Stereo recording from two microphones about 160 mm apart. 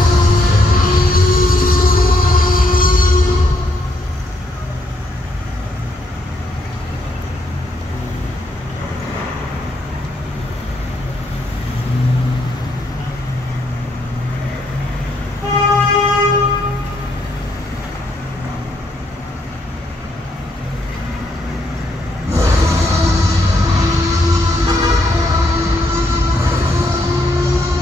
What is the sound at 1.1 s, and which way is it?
Train, 60° left (ahead or behind).